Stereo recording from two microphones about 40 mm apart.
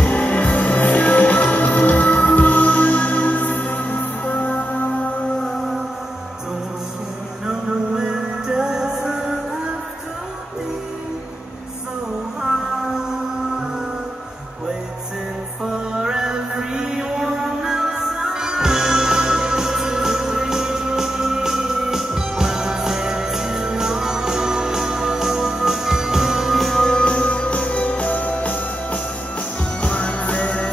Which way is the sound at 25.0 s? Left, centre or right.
Centre.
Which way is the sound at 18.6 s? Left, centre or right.
Centre.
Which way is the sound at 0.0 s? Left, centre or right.
Left.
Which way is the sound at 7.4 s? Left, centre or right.
Centre.